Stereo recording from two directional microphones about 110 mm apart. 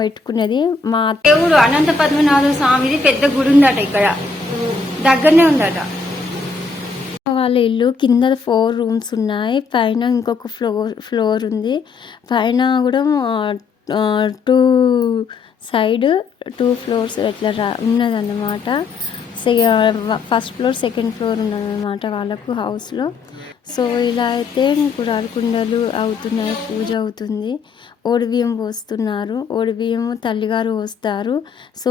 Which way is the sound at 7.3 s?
55° left (ahead or behind).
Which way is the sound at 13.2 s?
50° left (ahead or behind).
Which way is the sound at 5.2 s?
20° right (ahead or behind).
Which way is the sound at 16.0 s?
50° left (ahead or behind).